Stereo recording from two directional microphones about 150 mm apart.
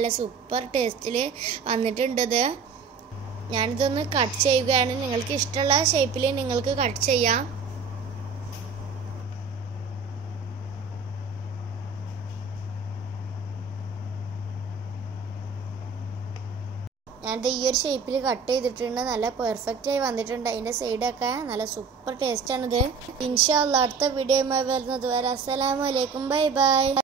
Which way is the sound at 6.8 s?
55° right (ahead or behind).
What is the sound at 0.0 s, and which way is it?
A woman's voice, 45° right (ahead or behind).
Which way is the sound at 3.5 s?
35° right (ahead or behind).